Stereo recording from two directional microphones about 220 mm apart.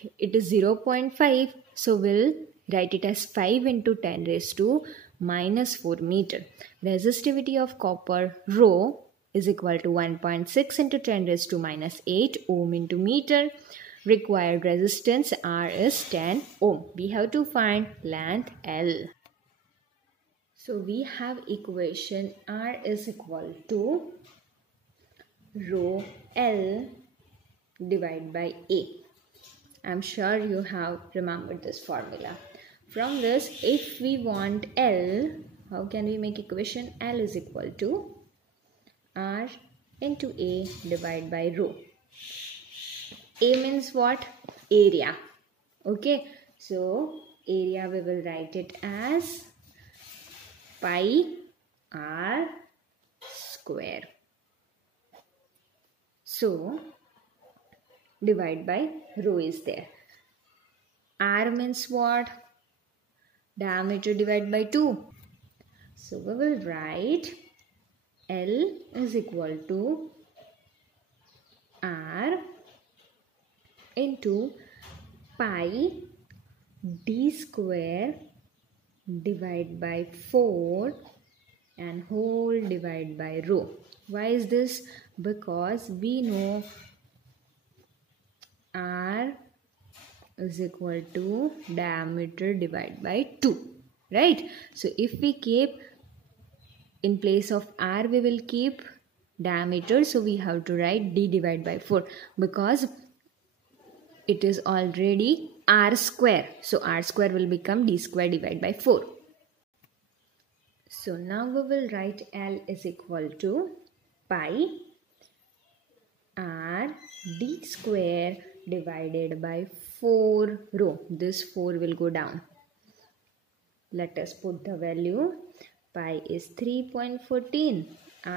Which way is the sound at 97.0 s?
45° right (ahead or behind).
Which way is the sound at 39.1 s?
45° right (ahead or behind).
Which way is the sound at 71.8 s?
50° right (ahead or behind).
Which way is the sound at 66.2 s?
45° right (ahead or behind).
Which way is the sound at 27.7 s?
45° right (ahead or behind).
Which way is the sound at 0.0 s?
40° right (ahead or behind).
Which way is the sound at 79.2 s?
50° right (ahead or behind).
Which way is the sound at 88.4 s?
50° right (ahead or behind).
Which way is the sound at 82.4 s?
50° right (ahead or behind).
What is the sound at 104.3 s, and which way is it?
A woman's voice, 45° right (ahead or behind).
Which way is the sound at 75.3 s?
50° right (ahead or behind).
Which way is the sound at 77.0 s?
50° right (ahead or behind).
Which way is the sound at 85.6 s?
45° right (ahead or behind).